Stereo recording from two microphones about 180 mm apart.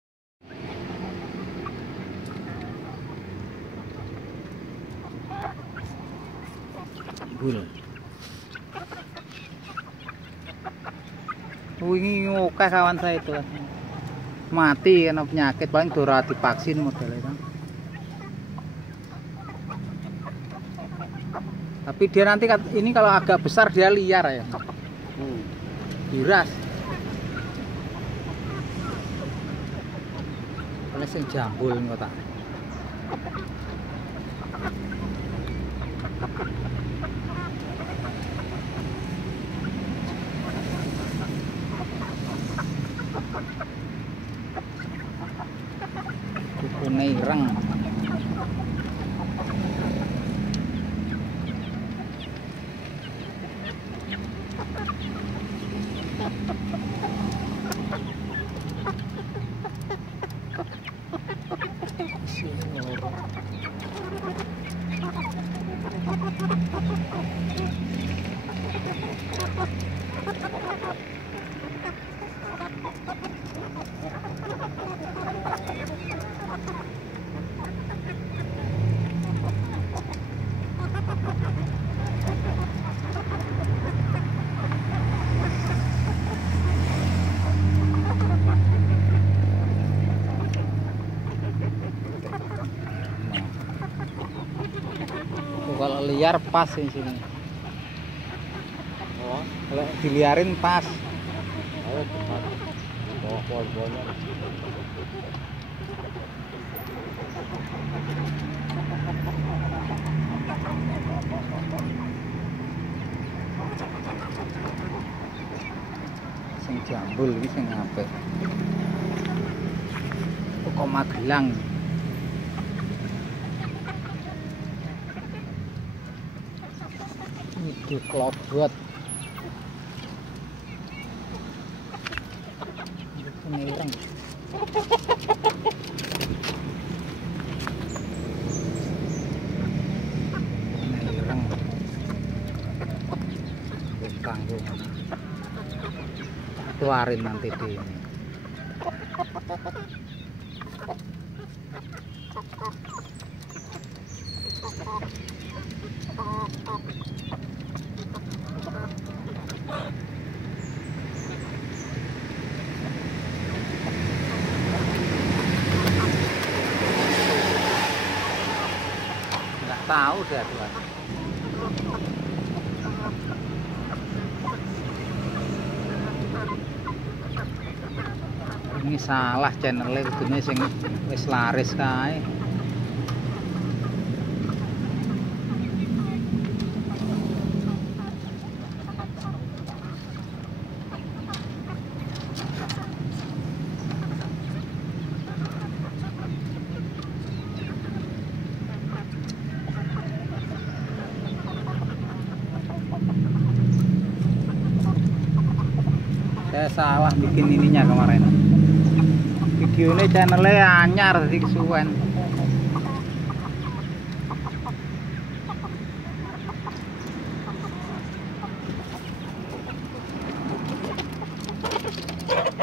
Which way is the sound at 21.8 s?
15° right (ahead or behind).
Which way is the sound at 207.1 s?
10° right (ahead or behind).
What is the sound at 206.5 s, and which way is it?
Speech, 25° right (ahead or behind).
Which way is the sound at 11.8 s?
15° right (ahead or behind).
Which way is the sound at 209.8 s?
10° right (ahead or behind).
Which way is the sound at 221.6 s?
45° left (ahead or behind).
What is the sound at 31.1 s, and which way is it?
Speech, 30° right (ahead or behind).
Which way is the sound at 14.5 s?
20° right (ahead or behind).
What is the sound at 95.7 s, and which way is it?
Speech, centre (ahead or behind).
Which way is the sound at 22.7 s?
20° right (ahead or behind).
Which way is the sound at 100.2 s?
10° right (ahead or behind).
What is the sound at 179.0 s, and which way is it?
Speech, 10° left (ahead or behind).